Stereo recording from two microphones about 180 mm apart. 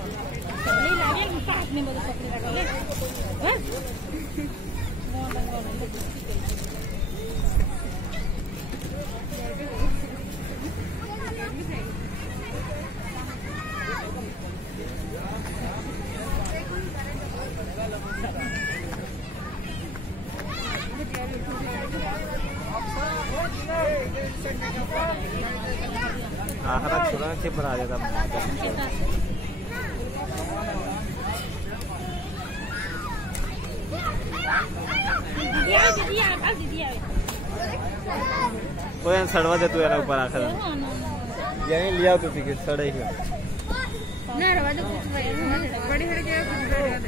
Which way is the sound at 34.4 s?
10° right (ahead or behind).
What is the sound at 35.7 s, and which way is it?
Speech, 25° right (ahead or behind).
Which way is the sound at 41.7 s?
10° right (ahead or behind).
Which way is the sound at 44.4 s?
55° right (ahead or behind).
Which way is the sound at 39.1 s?
5° right (ahead or behind).